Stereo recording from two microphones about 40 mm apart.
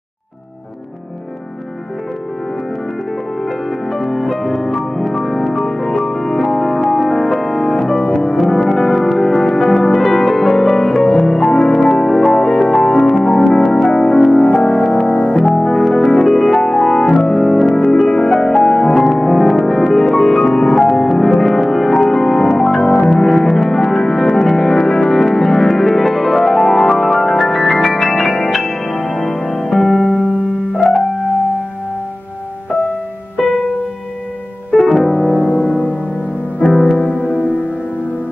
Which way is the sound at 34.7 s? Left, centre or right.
Centre.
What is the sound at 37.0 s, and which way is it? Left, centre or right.
Music, left.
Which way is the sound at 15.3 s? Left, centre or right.
Centre.